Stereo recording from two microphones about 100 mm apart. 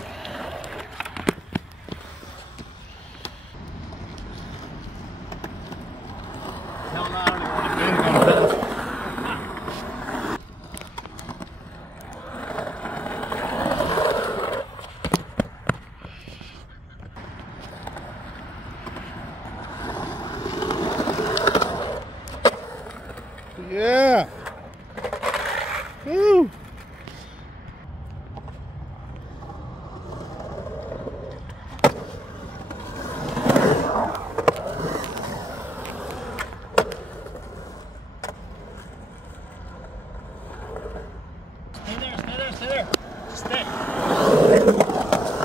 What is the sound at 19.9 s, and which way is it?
Vehicle, 20° left (ahead or behind).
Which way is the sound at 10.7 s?
15° left (ahead or behind).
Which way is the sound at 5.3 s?
30° left (ahead or behind).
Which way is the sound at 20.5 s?
40° left (ahead or behind).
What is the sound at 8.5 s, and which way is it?
Vehicle, centre (ahead or behind).